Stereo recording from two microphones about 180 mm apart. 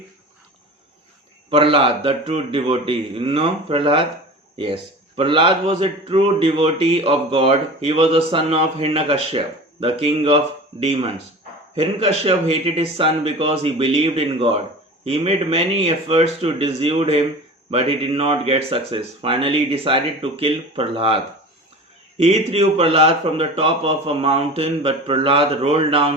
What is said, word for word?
Prahlad, the true devotee. You know Prahlad? Yes. Prahlad was a true devotee of God. He was the son of Hiranyakashipu, the king of demons. Hiranyakashipu hated his son because he believed in God. He made many efforts to dissuade him, but he did not get success. Finally, he decided to kill Prahlad. He threw Prahlad from the top of a mountain, but Prahlad rolled down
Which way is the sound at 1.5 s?
30° right (ahead or behind).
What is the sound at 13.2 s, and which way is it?
A man's voice, 35° right (ahead or behind).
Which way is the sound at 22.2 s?
35° right (ahead or behind).